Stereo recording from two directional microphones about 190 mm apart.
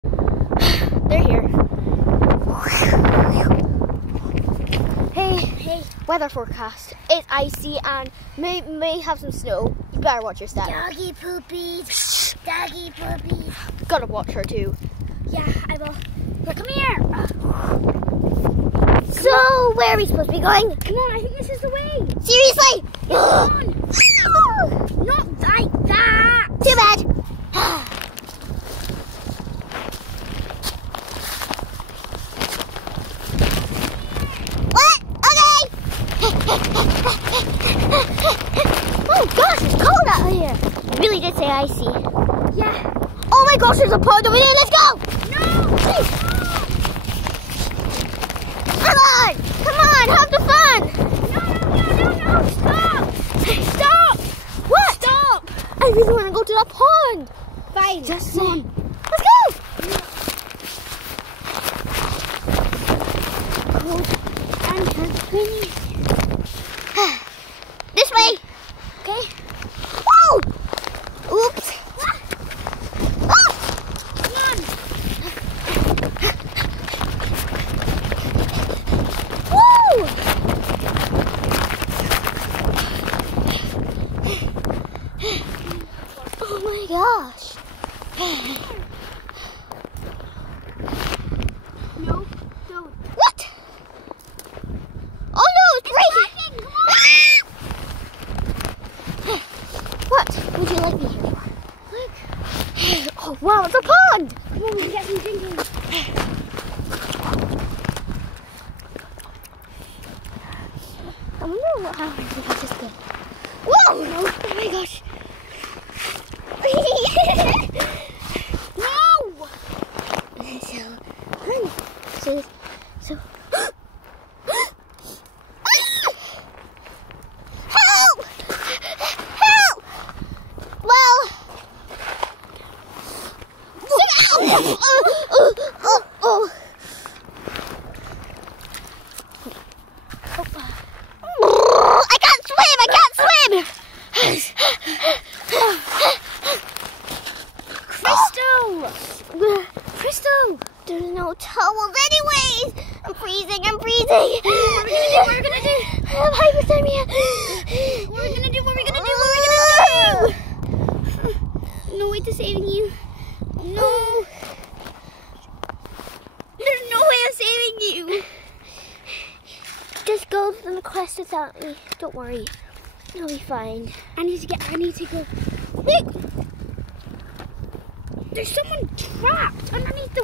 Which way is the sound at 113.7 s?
40° right (ahead or behind).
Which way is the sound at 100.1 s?
15° right (ahead or behind).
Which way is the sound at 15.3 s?
50° right (ahead or behind).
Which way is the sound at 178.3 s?
45° right (ahead or behind).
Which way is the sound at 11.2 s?
70° right (ahead or behind).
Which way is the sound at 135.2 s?
25° right (ahead or behind).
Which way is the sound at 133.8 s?
30° right (ahead or behind).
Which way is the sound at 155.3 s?
45° right (ahead or behind).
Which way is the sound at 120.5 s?
45° right (ahead or behind).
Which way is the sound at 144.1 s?
5° left (ahead or behind).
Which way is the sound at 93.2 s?
25° right (ahead or behind).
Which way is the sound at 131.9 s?
30° right (ahead or behind).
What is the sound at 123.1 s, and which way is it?
Hiccup, 15° right (ahead or behind).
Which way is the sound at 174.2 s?
40° right (ahead or behind).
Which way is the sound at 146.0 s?
Centre (ahead or behind).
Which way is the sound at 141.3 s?
5° right (ahead or behind).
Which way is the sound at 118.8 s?
30° right (ahead or behind).